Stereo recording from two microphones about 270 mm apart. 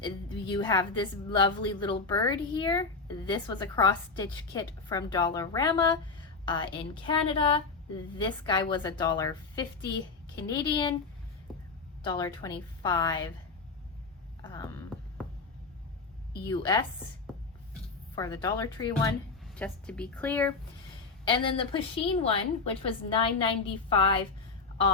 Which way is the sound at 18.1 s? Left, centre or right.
Centre.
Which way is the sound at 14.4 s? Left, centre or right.
Centre.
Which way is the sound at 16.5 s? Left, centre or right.
Centre.